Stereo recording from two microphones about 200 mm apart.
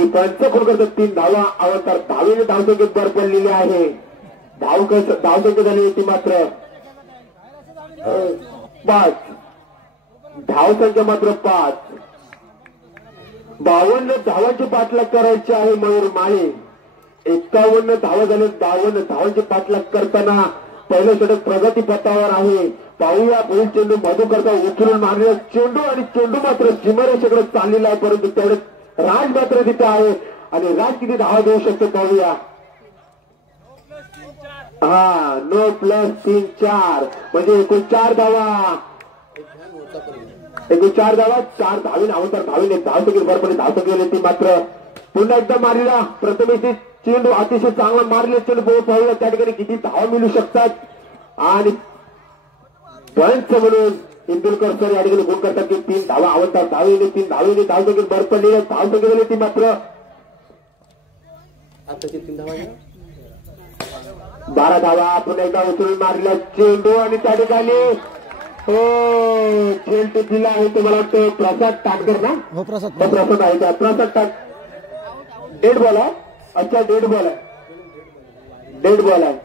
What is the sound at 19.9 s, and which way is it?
Speech, 40° left (ahead or behind).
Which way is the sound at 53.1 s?
40° left (ahead or behind).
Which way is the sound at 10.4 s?
40° left (ahead or behind).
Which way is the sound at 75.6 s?
40° left (ahead or behind).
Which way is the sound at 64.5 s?
40° left (ahead or behind).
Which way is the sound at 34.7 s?
40° left (ahead or behind).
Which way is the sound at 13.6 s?
40° left (ahead or behind).